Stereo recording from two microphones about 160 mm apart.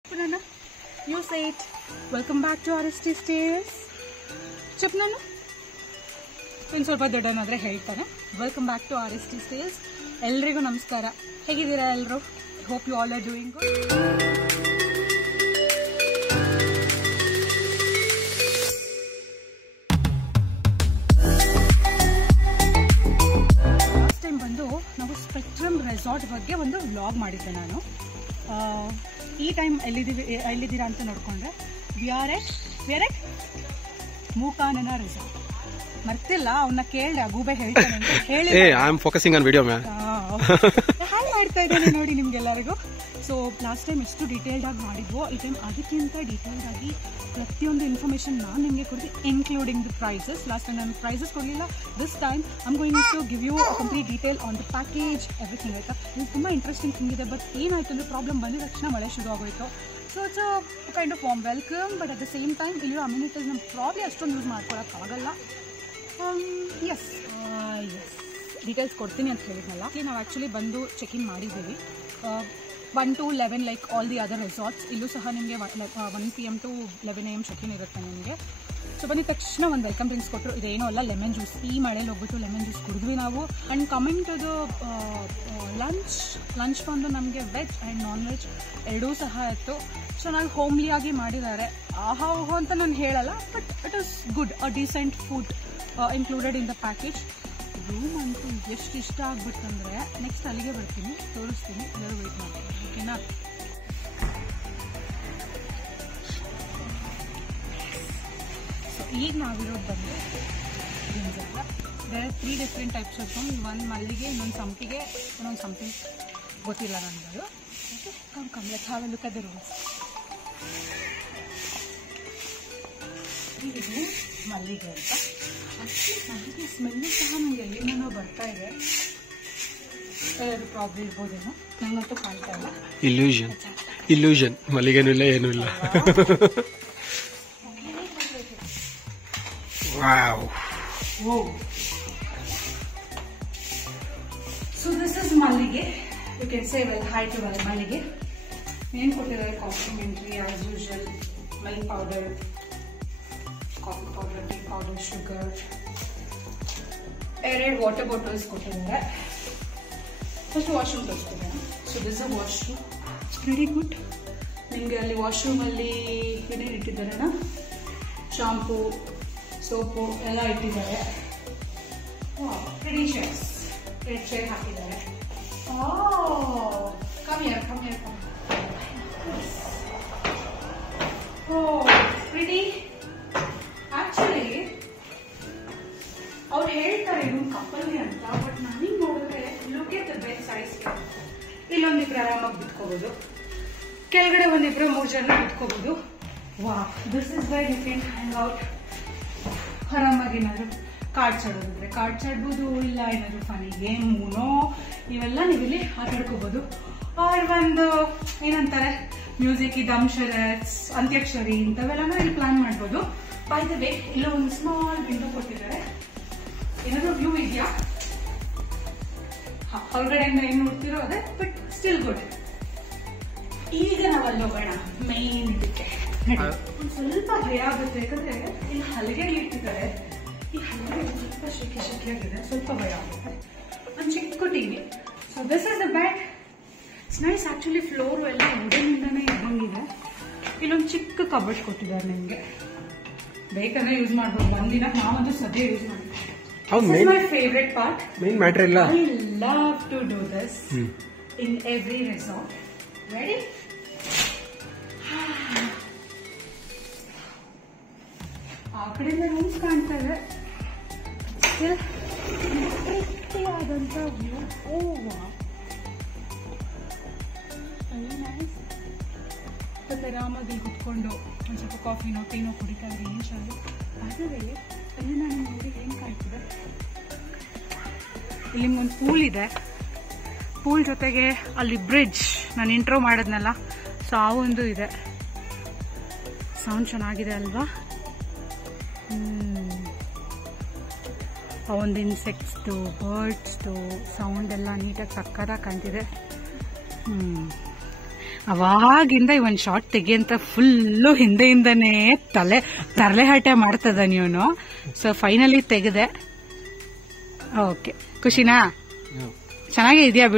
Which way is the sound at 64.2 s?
30° right (ahead or behind).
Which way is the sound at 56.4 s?
35° right (ahead or behind).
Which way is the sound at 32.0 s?
40° right (ahead or behind).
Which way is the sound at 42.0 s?
40° right (ahead or behind).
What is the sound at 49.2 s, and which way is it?
A child's voice, 40° right (ahead or behind).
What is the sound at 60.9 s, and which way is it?
Speech, 30° right (ahead or behind).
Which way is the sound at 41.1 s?
35° right (ahead or behind).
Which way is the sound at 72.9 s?
35° right (ahead or behind).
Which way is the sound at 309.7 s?
10° right (ahead or behind).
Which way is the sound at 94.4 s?
40° right (ahead or behind).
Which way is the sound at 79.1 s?
35° right (ahead or behind).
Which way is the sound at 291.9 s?
10° right (ahead or behind).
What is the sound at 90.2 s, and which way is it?
Speech, 35° right (ahead or behind).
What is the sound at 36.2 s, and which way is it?
Speech, 40° right (ahead or behind).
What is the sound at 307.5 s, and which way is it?
Speech, 5° right (ahead or behind).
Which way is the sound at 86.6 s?
40° right (ahead or behind).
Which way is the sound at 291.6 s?
Centre (ahead or behind).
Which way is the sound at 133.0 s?
5° right (ahead or behind).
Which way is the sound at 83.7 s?
35° right (ahead or behind).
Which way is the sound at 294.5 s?
15° right (ahead or behind).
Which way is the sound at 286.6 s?
10° right (ahead or behind).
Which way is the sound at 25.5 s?
30° right (ahead or behind).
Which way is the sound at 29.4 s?
45° right (ahead or behind).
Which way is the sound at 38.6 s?
Centre (ahead or behind).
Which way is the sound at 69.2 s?
35° right (ahead or behind).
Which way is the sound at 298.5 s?
Centre (ahead or behind).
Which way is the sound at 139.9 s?
5° right (ahead or behind).